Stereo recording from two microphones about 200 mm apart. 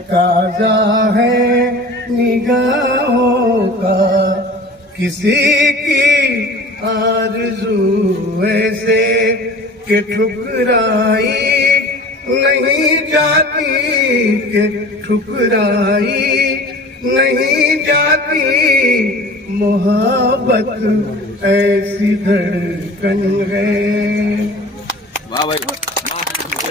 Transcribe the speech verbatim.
ताजा है निगाहों का किसी की आरज़ू ऐसे कि ठुकराई नहीं जाती, कि ठुकराई नहीं जाती। मोहब्बत ऐसी धड़कन है। वाह भाई।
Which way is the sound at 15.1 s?
60° right (ahead or behind).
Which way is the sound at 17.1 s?
60° right (ahead or behind).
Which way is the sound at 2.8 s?
60° right (ahead or behind).